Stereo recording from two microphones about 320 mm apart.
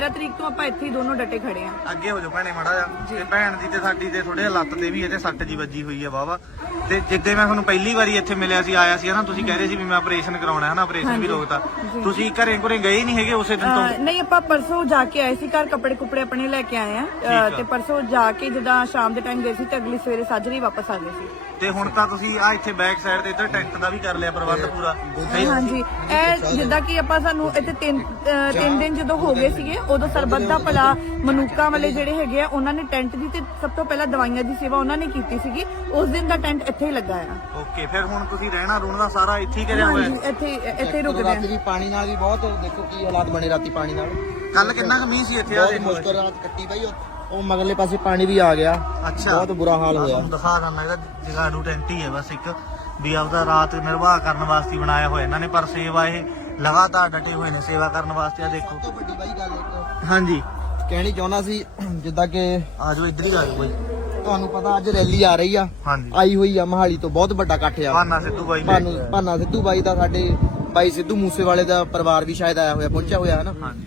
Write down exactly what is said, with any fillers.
ਤਰੀਕ ਤੋਂ ਆਪਾਂ ਇੱਥੇ ਹੀ ਦੋਨੋਂ ਡਟੇ ਖੜੇ ਆ। ਅੱਗੇ ਹੋ ਜਾਓ ਭੈਣੇ ਮਾੜਾ ਜਿਹਾ। ਤੇ ਭੈਣ ਦੀ ਤੇ ਸਾਡੀ ਤੇ ਥੋੜੇ ਲੱਤ ਤੇ ਵੀ ਇਹਦੇ ਸੱਟ ਜੀ ਵੱਜੀ ਹੋਈ ਆ ਵਾਵਾ। ਤੇ ਜਿੱਦੇ ਮੈਂ ਤੁਹਾਨੂੰ ਪਹਿਲੀ ਵਾਰੀ ਇੱਥੇ ਮਿਲਿਆ ਸੀ ਆਇਆ ਸੀ ਹਨਾ, ਤੁਸੀਂ ਕਹਿ ਰਹੇ ਸੀ ਵੀ ਮੈਂ ਆਪਰੇਸ਼ਨ ਕਰਾਉਣਾ ਹਨਾ, ਆਪਰੇਸ਼ਨ ਵੀ ਰੋਕਤਾ। ਤੁਸੀਂ ਘਰੇ ਘਰੇ ਗਏ ਨਹੀਂ ਹੈਗੇ ਉਸੇ ਦਿਨ ਤੋਂ? ਨਹੀਂ, ਆਪਾਂ ਪਰਸੋਂ ਜਾ ਕੇ ਆਏ ਸੀ ਘਰ, ਕੱਪੜੇ ਕੁਪੜੇ ਆਪਣੇ ਲੈ ਕੇ ਆਏ ਆ ਤੇ ਪਰਸੋਂ ਜਾ ਕੇ ਜਿੱਦਾਂ ਸ਼ਾਮ ਦੇ ਟਾਈਮ ਗਏ ਸੀ ਤੇ ਅਗਲੀ ਸਵੇਰੇ ਸਾਜਰੇ ਵਾਪਸ ਆ ਗਏ ਸੀ। ਤੇ ਹੁਣ ਤਾਂ ਤੁਸੀਂ ਆ ਇੱਥੇ ਬੈਕ ਸਾਈਡ ਤੇ ਇੱਧਰ ਟੈਂਟ ਦਾ ਵੀ ਕਰ ਲਿਆ ਪ੍ਰਬੰਧ ਪੂਰਾ? ਹਾਂਜੀ, ਇਹ ਜਿੱਦਾਂ ਕਿ ਆਪਾਂ ਸਾਨੂੰ ਇੱਥੇ ਤਿੰਨ ਤਿੰਨ ਦਿਨ ਜਦੋਂ ਹੋ ਗਏ ਸੀਗੇ ਉਦੋਂ ਸਰਬੱਤ ਦਾ ਭਲਾ ਮਨੂਕਾ ਵਾਲੇ ਜਿਹੜੇ ਹੈਗੇ ਆ ਉਹਨਾਂ ਨੇ ਟੈਂਟ ਦੀ ਤੇ ਸਭ ਤੋਂ ਪਹਿਲਾਂ ਦਵਾਈਆਂ ਦੀ ਸੇਵਾ ਉਹਨਾਂ ਨੇ ਕੀਤੀ ਸੀਗੀ। ਉਸ ਦਿਨ ਦਾ ਟੈਂਟ ਇੱਥੇ ਹੀ ਲੱਗਾ ਆ। ਓਕੇ, ਫਿਰ ਹੁਣ ਤੁਸੀਂ ਰਹਿਣਾ ਰੂਣਾ ਦਾ ਸਾਰਾ ਇੱਥੇ ਹੀ ਕਰਿਆ ਹੋਇਆ? ਇੱਥੇ ਇੱਥੇ ਰੁਕਦੇ ਆ। ਰਾਤੀ ਪਾਣੀ ਨਾਲ ਵੀ ਬਹੁਤ ਦੇਖੋ ਕੀ ਹਾਲਾਤ ਬਣੇ ਰਾਤੀ ਪਾਣੀ ਨਾਲ। ਕੱਲ ਕਿੰਨਾ ਕੁ ਮੀਂਹ ਸੀ ਇੱਥੇ? ਬਹੁਤ ਮੁਸ਼ਕਲ ਰਾਤ ਕੱਟੀ ਬਾਈ। ਉਹ ਮਗਰਲੇ ਪਾਸੇ ਪਾਣੀ ਵੀ ਆ ਗਿਆ। ਅੱਛਾ, ਬਹੁਤ ਬੁਰਾ ਹਾਲ ਹੋਇਆ। ਦਿਖਾ ਦਿੰਦਾ ਇਹਦਾ ਜਗਾੜੂ ਟੈਂਟ ਹੀ ਹੈ ਬਸ ਇੱਕ, ਵੀ ਆਪਦਾ ਰਾਤ ਨਿਰਵਾਹ ਕਰਨ ਵਾਸਤੇ ਬਣਾਇਆ ਹੋਇਆ ਇਹਨਾਂ ਨੇ। ਪਰ ਸੇਵਾ ਇਹ ਲਗਾਤਾਰ ਡਟੇ ਹੋਏ ਨੇ ਸੇਵਾ ਕਰਨ ਵਾਸਤੇ। ਆ ਦੇਖੋ ਸਭ ਤੋਂ ਵੱਡੀ ਬਾਈ ਗੱਲ ਇੱਕ ਹਾਂਜੀ ਕਹਿਣੀ ਚਾਹੁੰਦਾ ਸੀ, ਜਿੱਦਾਂ ਕਿ ਆਜੋ ਇੱਧਰ ਹੀ ਆਜੋ ਬਾਈ। ਤੁਹਾਨੂੰ ਪਤਾ ਅੱਜ ਰੈਲੀ ਆ ਰਹੀ ਆ, ਆਈ ਹੋਈ ਆ ਮਹਾਲੀ ਤੋਂ, ਬਹੁਤ ਵੱਡਾ ਇਕੱਠ ਆ। ਭਾਨਾ ਸਿੱਧੂ ਬਾਈ ਭਾਨਾ ਸਿੱਧੂ ਬਾਈ ਦਾ, ਸਾਡੇ ਬਾਈ ਸਿੱਧੂ ਮੂਸੇ ਵਾਲੇ ਦਾ ਪਰਿਵਾਰ ਵੀ ਸ਼ਾਇਦ ਆਇਆ ਹੋਇਆ, ਪਹੁੰਚਿਆ ਹੋਇਆ ਹੈ ਨਾ।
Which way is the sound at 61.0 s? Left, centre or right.
Centre.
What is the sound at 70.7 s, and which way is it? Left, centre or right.
A man's voice, centre.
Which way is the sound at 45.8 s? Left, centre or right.
Right.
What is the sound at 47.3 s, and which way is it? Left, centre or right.
A man's voice, centre.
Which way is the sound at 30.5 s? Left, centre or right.
Centre.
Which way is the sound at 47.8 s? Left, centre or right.
Centre.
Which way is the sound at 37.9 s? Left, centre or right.
Centre.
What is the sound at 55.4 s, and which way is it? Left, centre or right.
A man's voice, centre.